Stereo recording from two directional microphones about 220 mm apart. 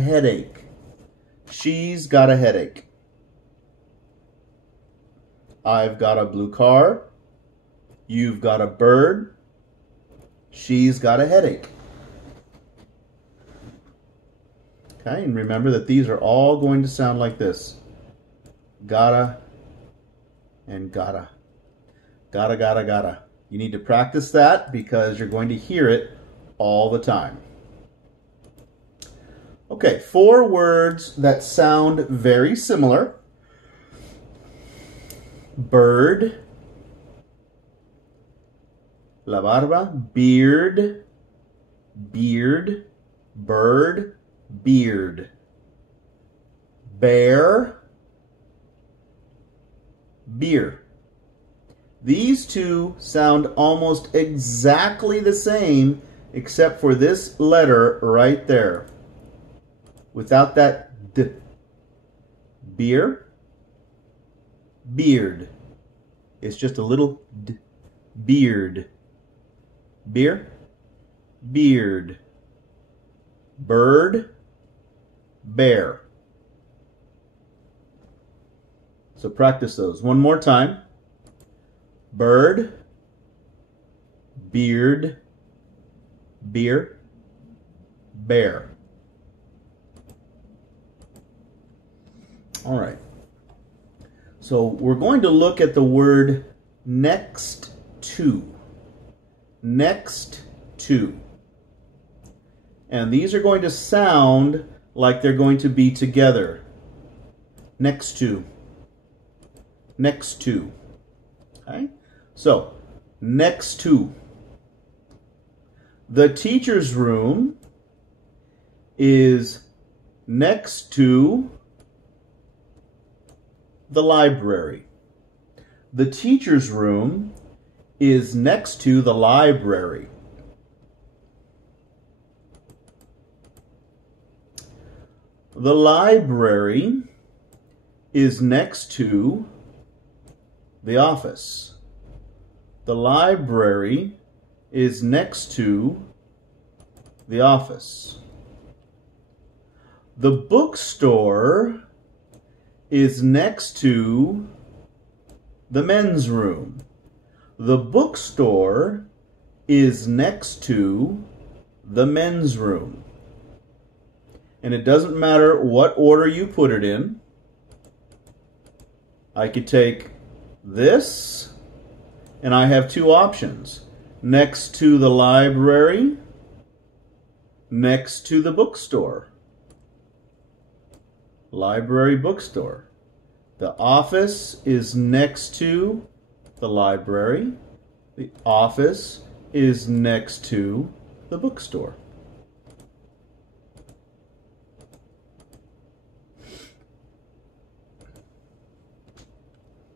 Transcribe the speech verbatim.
headache. She's got a headache. I've got a blue car. You've got a bird. She's got a headache. Okay, and remember that these are all going to sound like this. Gotta and gotta. Gotta, gotta, gotta. You need to practice that because you're going to hear it all the time. Okay, four words that sound very similar. Bird, la barba, beard, beard, bird, beard. Bear, beer. These two sound almost exactly the same except for this letter right there. Without that D. Beer, beard. It's just a little D. Beard. Beer, beard. Bird, bear. So practice those. One more time. Bird, beard, beer, bear. All right. So we're going to look at the word next to. Next to. And these are going to sound like they're going to be together. Next to. Next to. Okay? So, next to. The teacher's room is next to the library. The teacher's room is next to the library. The library is next to the office. The library is next to the office. The bookstore is next to the men's room. The bookstore is next to the men's room. And it doesn't matter what order you put it in. I could take this, and I have two options. Next to the library, next to the bookstore. Library, bookstore. The office is next to the library. The office is next to the bookstore.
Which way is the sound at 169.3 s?
40° right (ahead or behind).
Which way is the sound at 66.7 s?
40° right (ahead or behind).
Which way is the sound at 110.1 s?
40° right (ahead or behind).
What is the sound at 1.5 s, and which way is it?
Speech, 45° right (ahead or behind).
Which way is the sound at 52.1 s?
40° right (ahead or behind).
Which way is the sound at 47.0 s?
40° right (ahead or behind).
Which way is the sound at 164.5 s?
40° right (ahead or behind).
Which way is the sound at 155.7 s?
40° right (ahead or behind).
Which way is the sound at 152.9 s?
40° right (ahead or behind).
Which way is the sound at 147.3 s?
40° right (ahead or behind).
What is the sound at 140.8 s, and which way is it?
Speech, 40° right (ahead or behind).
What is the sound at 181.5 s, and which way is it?
A man's voice, 40° right (ahead or behind).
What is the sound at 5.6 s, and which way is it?
Speech, 40° right (ahead or behind).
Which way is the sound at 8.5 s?
40° right (ahead or behind).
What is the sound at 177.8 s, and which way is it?
Speech, 40° right (ahead or behind).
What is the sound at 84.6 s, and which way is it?
Speech, 40° right (ahead or behind).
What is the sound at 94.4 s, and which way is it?
Speech, 40° right (ahead or behind).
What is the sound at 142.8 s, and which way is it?
Speech, 40° right (ahead or behind).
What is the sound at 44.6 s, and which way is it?
Speech, 40° right (ahead or behind).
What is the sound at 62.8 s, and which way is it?
Speech, 40° right (ahead or behind).